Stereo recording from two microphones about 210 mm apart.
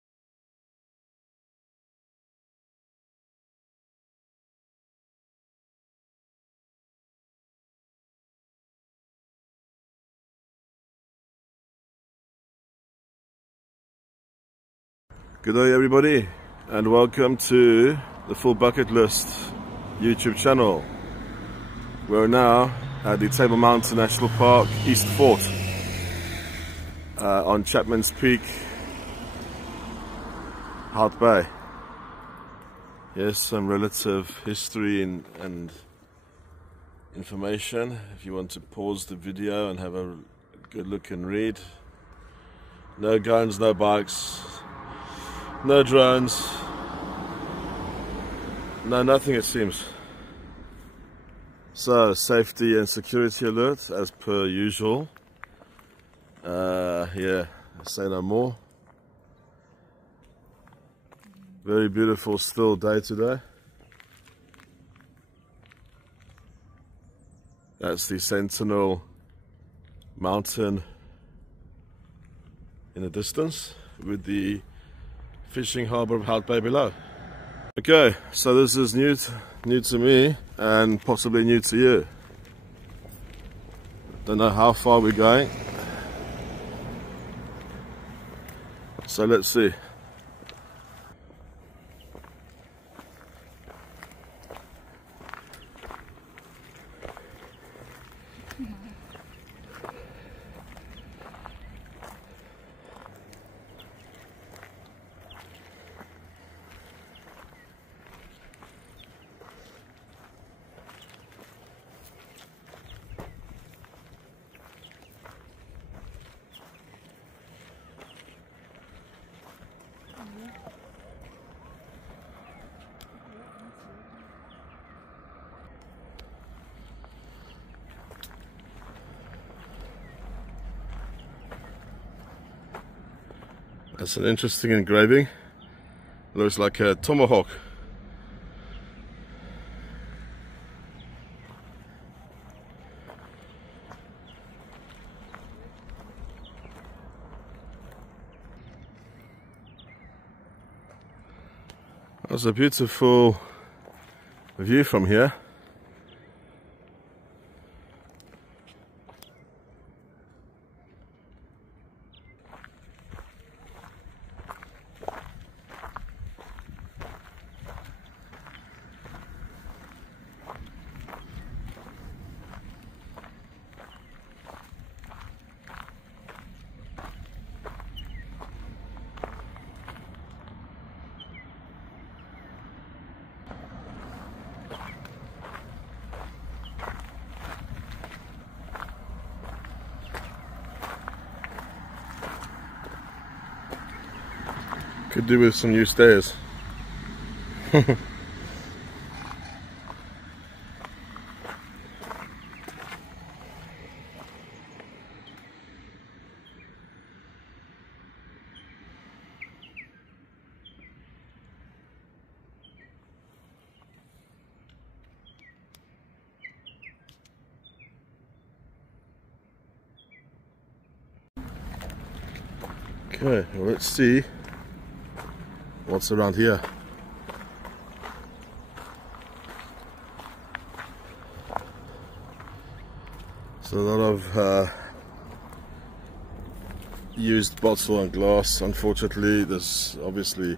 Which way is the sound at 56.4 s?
10° right (ahead or behind).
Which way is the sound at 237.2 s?
20° right (ahead or behind).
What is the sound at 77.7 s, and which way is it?
Speech, 5° right (ahead or behind).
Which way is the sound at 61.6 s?
10° right (ahead or behind).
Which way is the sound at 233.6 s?
15° right (ahead or behind).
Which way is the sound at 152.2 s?
5° right (ahead or behind).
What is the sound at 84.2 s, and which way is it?
Speech, 20° right (ahead or behind).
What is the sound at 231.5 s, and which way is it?
Walk, 10° left (ahead or behind).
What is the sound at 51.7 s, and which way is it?
Speech, 15° right (ahead or behind).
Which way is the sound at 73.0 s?
5° right (ahead or behind).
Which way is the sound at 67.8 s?
10° right (ahead or behind).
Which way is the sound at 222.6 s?
5° right (ahead or behind).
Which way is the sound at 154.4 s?
10° right (ahead or behind).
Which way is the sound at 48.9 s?
5° right (ahead or behind).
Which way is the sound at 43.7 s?
Centre (ahead or behind).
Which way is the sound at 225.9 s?
15° right (ahead or behind).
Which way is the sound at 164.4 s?
5° right (ahead or behind).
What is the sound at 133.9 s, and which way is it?
Speech, 5° right (ahead or behind).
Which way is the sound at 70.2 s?
10° right (ahead or behind).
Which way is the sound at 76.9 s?
65° right (ahead or behind).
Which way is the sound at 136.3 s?
5° right (ahead or behind).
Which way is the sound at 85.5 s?
45° right (ahead or behind).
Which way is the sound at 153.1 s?
10° right (ahead or behind).